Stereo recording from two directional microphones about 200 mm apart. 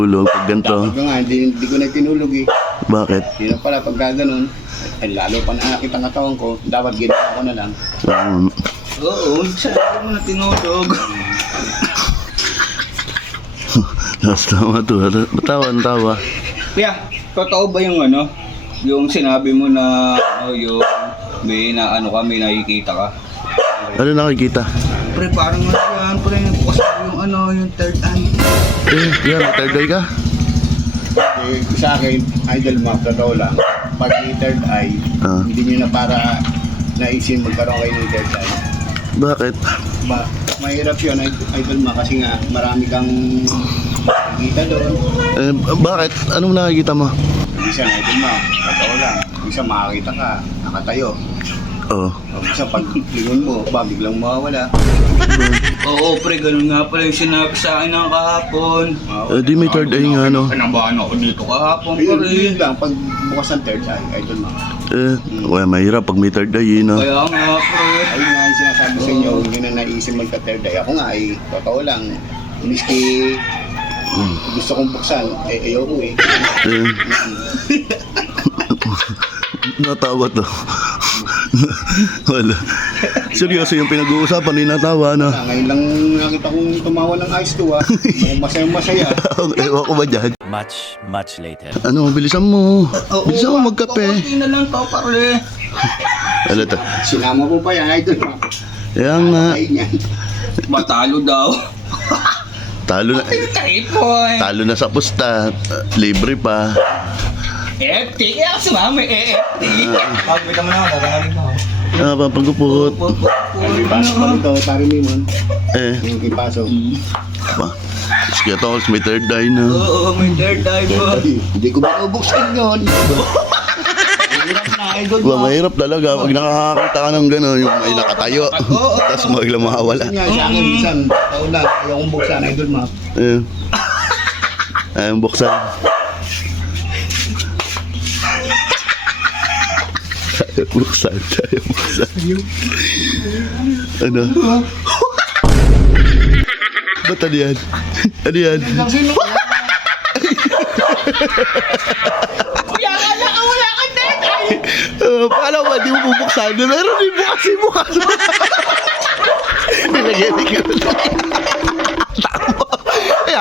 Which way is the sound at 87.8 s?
15° right (ahead or behind).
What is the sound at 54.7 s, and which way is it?
Speech, centre (ahead or behind).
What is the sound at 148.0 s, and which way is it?
Speech, centre (ahead or behind).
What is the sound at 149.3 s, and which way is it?
Snicker, centre (ahead or behind).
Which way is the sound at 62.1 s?
15° right (ahead or behind).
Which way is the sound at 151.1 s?
5° right (ahead or behind).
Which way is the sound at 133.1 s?
10° right (ahead or behind).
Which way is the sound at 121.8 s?
20° right (ahead or behind).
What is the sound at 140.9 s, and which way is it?
Speech, 10° right (ahead or behind).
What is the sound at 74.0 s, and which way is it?
Speech, 15° right (ahead or behind).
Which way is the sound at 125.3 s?
15° right (ahead or behind).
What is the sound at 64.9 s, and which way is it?
Speech, 15° right (ahead or behind).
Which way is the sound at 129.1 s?
5° right (ahead or behind).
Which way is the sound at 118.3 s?
Centre (ahead or behind).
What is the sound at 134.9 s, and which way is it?
Speech, 5° right (ahead or behind).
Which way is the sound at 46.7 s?
10° right (ahead or behind).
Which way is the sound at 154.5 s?
Centre (ahead or behind).